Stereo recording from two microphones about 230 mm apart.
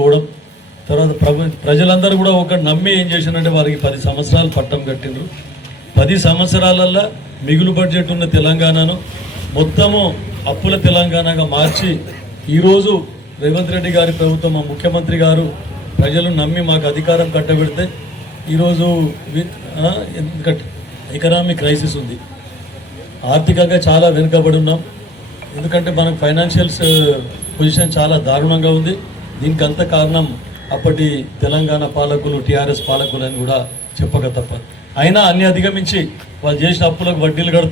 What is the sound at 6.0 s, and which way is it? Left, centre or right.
A man's voice, left.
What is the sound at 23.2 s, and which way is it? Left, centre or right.
A man's voice, left.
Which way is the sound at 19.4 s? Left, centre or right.
Left.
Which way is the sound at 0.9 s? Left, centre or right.
Left.